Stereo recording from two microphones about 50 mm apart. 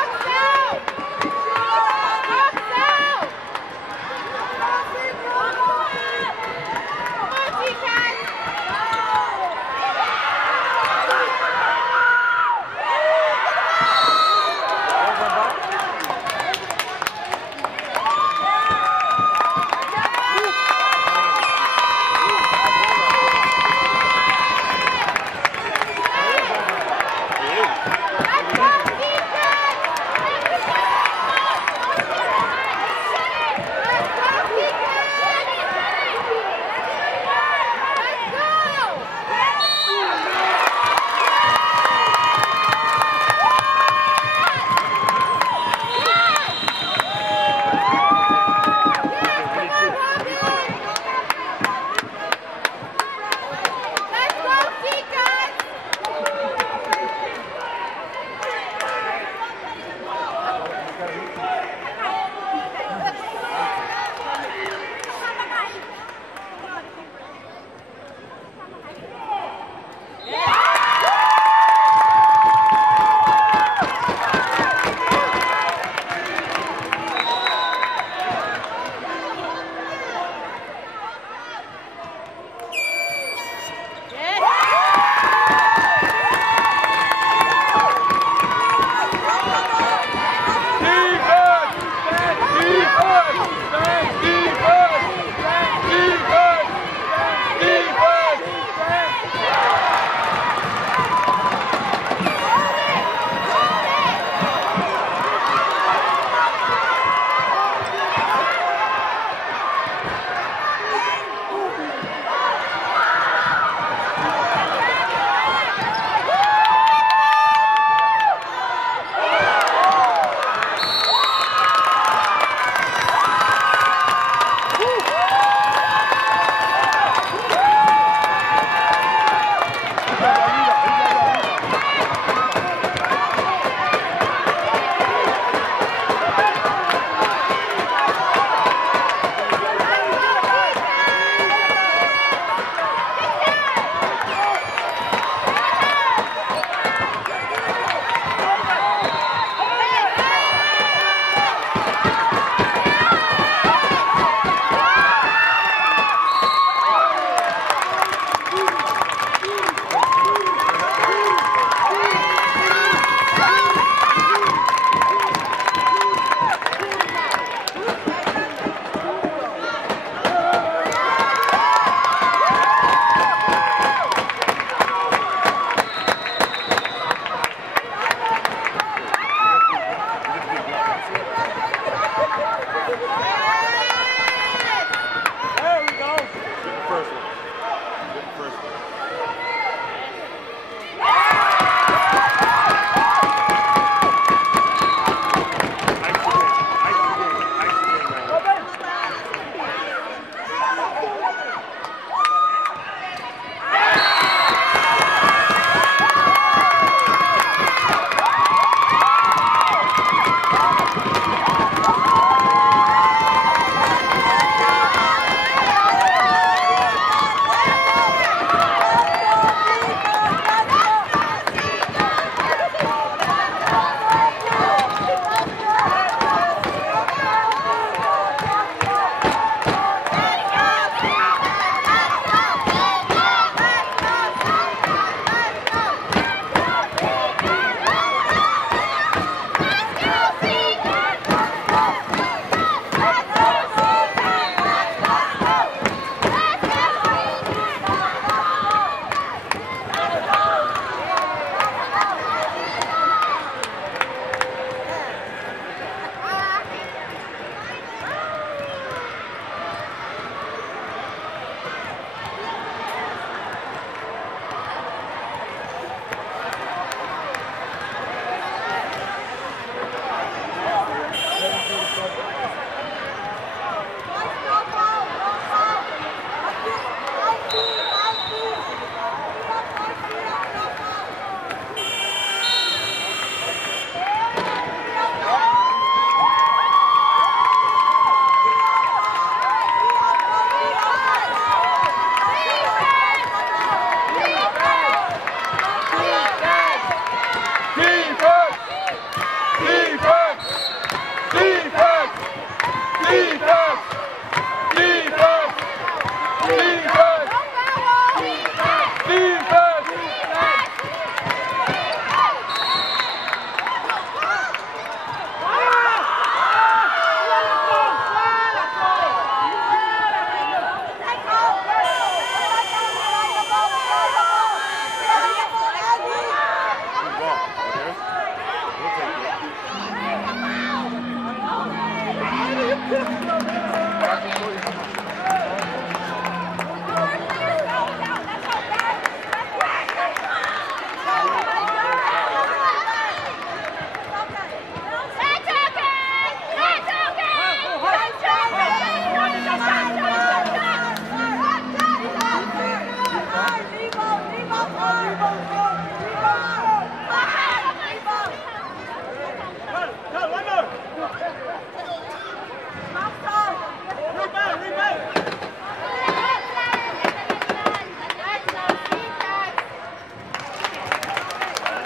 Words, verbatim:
first one. Get the first one.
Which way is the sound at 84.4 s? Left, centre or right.
Left.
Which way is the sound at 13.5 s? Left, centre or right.
Centre.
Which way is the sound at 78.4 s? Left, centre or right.
Right.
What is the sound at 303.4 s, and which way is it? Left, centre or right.
Crowd, right.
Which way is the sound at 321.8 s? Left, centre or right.
Centre.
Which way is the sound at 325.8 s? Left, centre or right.
Right.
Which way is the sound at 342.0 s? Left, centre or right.
Centre.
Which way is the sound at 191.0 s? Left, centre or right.
Left.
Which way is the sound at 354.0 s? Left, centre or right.
Right.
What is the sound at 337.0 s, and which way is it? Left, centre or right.
Run, centre.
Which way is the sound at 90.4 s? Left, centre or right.
Right.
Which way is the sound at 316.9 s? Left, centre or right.
Left.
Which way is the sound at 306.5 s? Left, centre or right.
Right.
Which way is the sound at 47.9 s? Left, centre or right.
Left.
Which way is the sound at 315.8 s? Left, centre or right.
Centre.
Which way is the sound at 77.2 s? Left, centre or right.
Left.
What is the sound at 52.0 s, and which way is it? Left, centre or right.
Music, right.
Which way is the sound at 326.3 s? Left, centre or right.
Centre.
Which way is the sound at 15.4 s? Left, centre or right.
Right.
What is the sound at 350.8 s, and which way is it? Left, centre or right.
Music, right.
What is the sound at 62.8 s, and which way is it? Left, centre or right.
Chatter, right.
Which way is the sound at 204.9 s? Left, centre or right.
Right.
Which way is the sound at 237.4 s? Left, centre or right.
Left.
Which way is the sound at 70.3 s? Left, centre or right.
Left.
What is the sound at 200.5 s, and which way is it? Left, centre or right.
Chatter, left.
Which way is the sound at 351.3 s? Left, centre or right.
Centre.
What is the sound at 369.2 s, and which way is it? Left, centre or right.
Chop, right.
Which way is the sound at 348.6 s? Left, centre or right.
Centre.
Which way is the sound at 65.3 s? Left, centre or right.
Left.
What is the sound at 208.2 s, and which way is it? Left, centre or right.
Cheering, right.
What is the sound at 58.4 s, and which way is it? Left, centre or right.
Run, centre.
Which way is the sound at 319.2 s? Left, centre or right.
Left.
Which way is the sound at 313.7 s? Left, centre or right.
Left.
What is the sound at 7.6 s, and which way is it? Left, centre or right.
Run, right.